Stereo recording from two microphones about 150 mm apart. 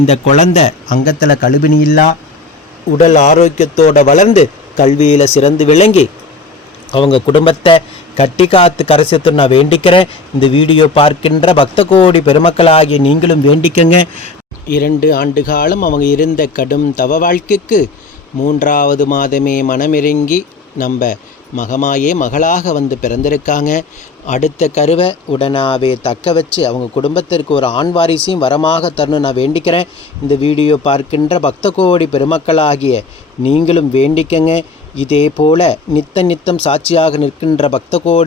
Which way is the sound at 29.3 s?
40° left (ahead or behind).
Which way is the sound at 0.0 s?
45° left (ahead or behind).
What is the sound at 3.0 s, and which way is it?
Speech, 55° left (ahead or behind).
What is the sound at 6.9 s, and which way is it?
A man's voice, 30° left (ahead or behind).